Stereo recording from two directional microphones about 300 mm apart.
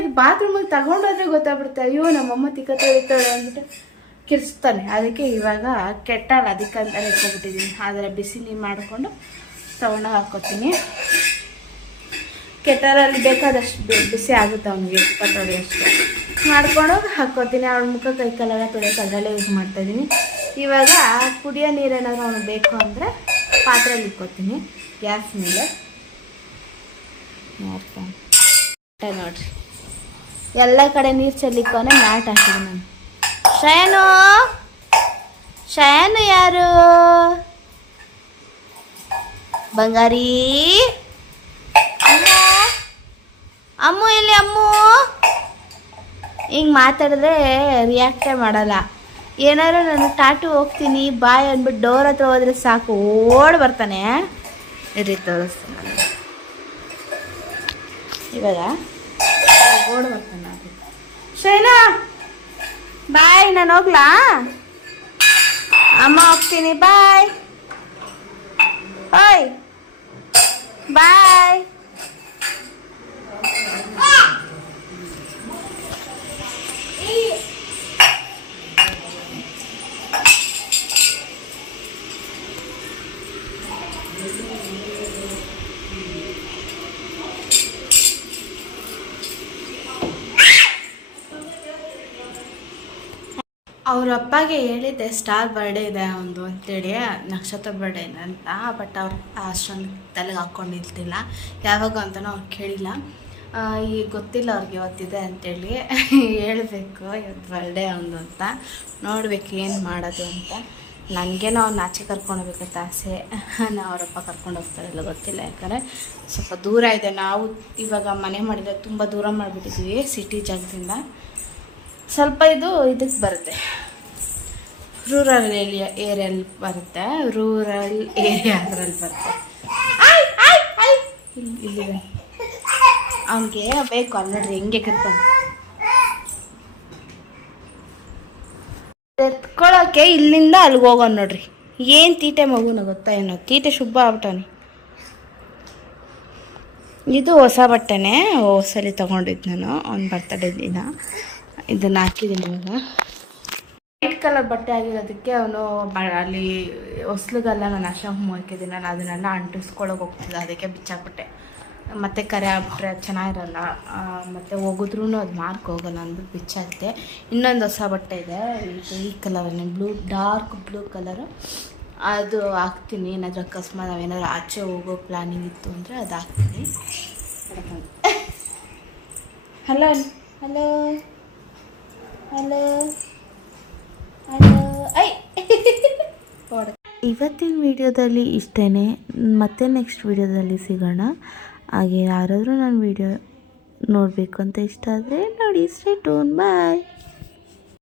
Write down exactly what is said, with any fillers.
ಬಾತ್ರೂಮಿಗೆ ತಗೊಂಡೋದ್ರೆ ಗೊತ್ತಾಗ್ಬಿಡುತ್ತೆ, ಅಯ್ಯೋ ನಮ್ಮಮ್ಮ ತಿಕ್ಕ ತೊಳಿತಾಳೆ ಅಂದ್ಬಿಟ್ಟು ಕಿರ್ಸ್ತಾನೆ. ಅದಕ್ಕೆ ಇವಾಗ ಕೆಟ್ಟಲ್ಲ, ಅದಕ್ಕೆ ಅಂತ ಇಟ್ಕೊಬಿಟ್ಟಿದ್ದೀನಿ. ಆದರೆ ಬಿಸಿ ನೀರು ಮಾಡಿಕೊಂಡು ತಗೊಂಡೋಗಿ ಹಾಕ್ಕೋತೀನಿ. ಕೆಟ್ಟಲಲ್ಲಿ ಬೇಕಾದಷ್ಟು ಬಿಸಿ ಆಗುತ್ತೆ ಅವನಿಗೆ ತಿಕ್ಕ ತೊಳೆಯೋಷ್ಟು ಮಾಡ್ಕೊಂಡು ಹಾಕ್ಕೋತೀನಿ. ಅವಳ ಮುಖ ಕೈ ಕಾಲೆಲ್ಲ ತೊಳೆಯೋಕೆ ಅದರಲ್ಲೇ ಯೂಸ್ ಮಾಡ್ತಾಯಿದ್ದೀನಿ. ಇವಾಗ ಕುಡಿಯೋ ನೀರೇನಾದ್ರು ಅವನು ಬೇಕು ಅಂದರೆ ಪಾತ್ರೆಯಲ್ಲಿ ಇಟ್ಕೋತೀನಿ ಗ್ಯಾಸ್ ಮೇಲೆ. ನೋಡ್ತಾನೆ ನೋಡ್ರಿ, ಎಲ್ಲ ಕಡೆ ನೀರು ಚೆಲ್ಲಿಕ್ಕೋನೆ ಮ್ಯಾಟ್ ಹಾಕಿದ್ದೀನಿ ನಾನು. ಶಯನು ಶಯನು ಯಾರು? ಬಂಗಾರಿ ಅಮ್ಮು ಅಮ್ಮು ಎಲ್ಲಿ ಅಮ್ಮು? ಹಿಂಗೆ ಮಾತಾಡಿದ್ರೆ ರಿಯಾಕ್ಟೇ ಮಾಡಲ್ಲ. ಏನಾದ್ರು ನಾನು ಟಾಟು ಹೋಗ್ತೀನಿ ಬಾಯ್ ಅಂದ್ಬಿಟ್ಟು ಡೋರ್ ಹತ್ರ ಹೋದ್ರೆ ಸಾಕು ಓಡ್ ಬರ್ತಾನೆ. ಇರಿ ತೋರಿಸ್ತೀನಿ. ಇವಾಗ ಓಡ್ ಬರ್ತಾನೆ. ಶೈನಾ ಬಾಯ್, ನಾನು ಹೋಗ್ಲಾ? ಅಮ್ಮ ಹೋಗ್ತೀನಿ ಬಾಯ್. ಓಯ್ ಬಾಯ್. ಅವ್ರ ಅಪ್ಪಗೆ ಹೇಳಿದ್ದೆ ಸ್ಟಾರ್ ಬರ್ಡೇ ಇದೆ ಅವನದು ಅಂತೇಳಿ, ನಕ್ಷತ್ರ ಬರ್ಡೇ ಅಂತ. ಬಟ್ ಅವ್ರು ಅಷ್ಟೊಂದು ತಲೆಗೆ ಹಾಕ್ಕೊಂಡಿರ್ತಿಲ್ಲ, ಯಾವಾಗ ಅಂತಲೂ ಅವ್ರು ಕೇಳಿಲ್ಲ. ಈಗ ಗೊತ್ತಿಲ್ಲ ಅವ್ರಿಗೆ ಇವತ್ತಿದೆ ಅಂತೇಳಿ. ಹೇಳಬೇಕು ಇವತ್ತು ಬರ್ಡೇ ಅವನದು ಅಂತ. ನೋಡ್ಬೇಕು ಏನು ಮಾಡೋದು ಅಂತ. ನನಗೇನೋ ಅವ್ನು ಆಚೆ ಕರ್ಕೊಂಡು ಹೋಗ್ಬೇಕಂತ ಆಸೆ. ನಾವು ಅವರಪ್ಪ ಕರ್ಕೊಂಡು ಹೋಗ್ತಾರಲ್ಲ ಗೊತ್ತಿಲ್ಲ, ಯಾಕಂದರೆ ಸ್ವಲ್ಪ ದೂರ ಇದೆ. ನಾವು ಇವಾಗ ಮನೆ ಮಾಡಿದರೆ ತುಂಬ ದೂರ ಮಾಡಿಬಿಟ್ಟಿದ್ವಿ ಸಿಟಿ ಜಾಗದಿಂದ. ಸ್ವಲ್ಪ ಇದು ಇದಕ್ಕೆ ಬರುತ್ತೆ, ರೂರಲ್ ಏರಿಯಾ ಏರಿಯಲ್ಲಿ ಬರುತ್ತೆ, ರೂರಲ್ ಏರಿಯಾ ಅದರಲ್ಲಿ ಬರುತ್ತೆ. ಇಲ್ಲಿದೆ ಅವನಿಗೆ ಬೇಕು ಅಲ್ಲಿ ನೋಡ್ರಿ ಹೆಂಗೆ ಕರ್ತಾನೆ. ಎತ್ಕೊಳ್ಳೋಕೆ ಇಲ್ಲಿಂದ ಅಲ್ಲಿಗೆ ಹೋಗೋಣ ನೋಡ್ರಿ. ಏನು ತೀಟೆ ಮಗುನ ಗೊತ್ತಾ ಏನೋ, ತೀಟೆ ಶುಭ ಆಗ್ಬಿಟ್ಟವನಿ. ಇದು ಹೊಸ ಬಟ್ಟೆನೇ, ಹೊಸಲಿ ತೊಗೊಂಡಿದ್ದು ನಾನು ಅವ್ನ ಬರ್ತಡೇ ದಿನ. ಇದನ್ನು ಹಾಕಿದ್ದೀನಿ ಇವಾಗ. ವೈಟ್ ಕಲರ್ ಬಟ್ಟೆ ಆಗಿರೋದಕ್ಕೆ ಅವನು ಅಲ್ಲಿ ಹೊಸ್ಲಿಗೆಲ್ಲ ನಾನು ಅಶಾಂಪ್ ಹಾಕಿದ್ದೀನಿ, ನಾನು ಅದನ್ನೆಲ್ಲ ಅಂಟಿಸ್ಕೊಳಕ್ಕೆ ಹೋಗ್ತಿದ್ದೆ. ಅದಕ್ಕೆ ಬಿಚ್ಚಾಕ್ಬಿಟ್ಟೆ. ಮತ್ತೆ ಕರೆ ಆಗ್ಬಿಟ್ರೆ ಚೆನ್ನಾಗಿರಲ್ಲ, ಮತ್ತು ಹೋಗಿದ್ರೂ ಅದು ಮಾರ್ಕ್ ಹೋಗೋಲ್ಲ ಅಂದ್ಬಿಟ್ಟು ಬಿಚ್ಚಾಕ್ತೆ. ಇನ್ನೊಂದು ಹೊಸ ಬಟ್ಟೆ ಇದೆ, ಇದು ಈ ಕಲರನ್ನೇ ಬ್ಲೂ, ಡಾರ್ಕ್ ಬ್ಲೂ ಕಲರು. ಅದು ಹಾಕ್ತೀನಿ. ಏನಾದರೂ ಅಕಸ್ಮಾತ್ ನಾವೇನಾದ್ರು ಆಚೆ ಹೋಗೋ ಪ್ಲ್ಯಾನಿಂಗ್ ಇತ್ತು ಅಂದರೆ ಅದು ಹಾಕ್ತೀನಿ. Hello hello hello hello I ಇವತ್ತಿನ ವಿಡಿಯೋದಲ್ಲಿ ಇಷ್ಟೇ. ಮತ್ತೆ ನೆಕ್ಸ್ಟ್ ವಿಡಿಯೋದಲ್ಲಿ ಸಿಗೋಣ. ಹಾಗೆ ಯಾರಾದರೂ ನನ್ನ ವಿಡಿಯೋ ನೋಡಬೇಕು ಅಂತ ಇಷ್ಟ ಆದರೆ ನೋಡಿ. Stay tune. ಬಾಯ್.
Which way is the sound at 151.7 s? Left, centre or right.
Centre.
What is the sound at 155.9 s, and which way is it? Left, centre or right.
A woman's voice, centre.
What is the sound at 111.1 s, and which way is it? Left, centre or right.
A woman's voice, centre.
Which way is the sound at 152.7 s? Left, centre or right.
Centre.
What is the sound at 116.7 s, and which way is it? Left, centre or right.
A woman's voice, centre.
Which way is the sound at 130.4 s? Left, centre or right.
Centre.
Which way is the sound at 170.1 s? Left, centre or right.
Centre.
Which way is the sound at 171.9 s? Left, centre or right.
Centre.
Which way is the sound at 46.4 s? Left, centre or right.
Centre.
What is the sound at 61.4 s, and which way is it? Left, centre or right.
A woman's voice, centre.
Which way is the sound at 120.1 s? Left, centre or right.
Centre.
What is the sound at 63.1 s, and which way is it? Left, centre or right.
A woman's voice, centre.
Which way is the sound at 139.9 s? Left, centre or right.
Centre.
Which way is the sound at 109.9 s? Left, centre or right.
Centre.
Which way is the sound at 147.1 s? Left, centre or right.
Centre.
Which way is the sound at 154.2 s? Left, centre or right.
Centre.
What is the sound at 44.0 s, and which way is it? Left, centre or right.
Child singing, centre.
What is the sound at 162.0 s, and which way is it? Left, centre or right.
A woman's voice, centre.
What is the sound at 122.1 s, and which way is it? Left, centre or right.
A woman's voice, centre.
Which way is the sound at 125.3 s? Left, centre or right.
Centre.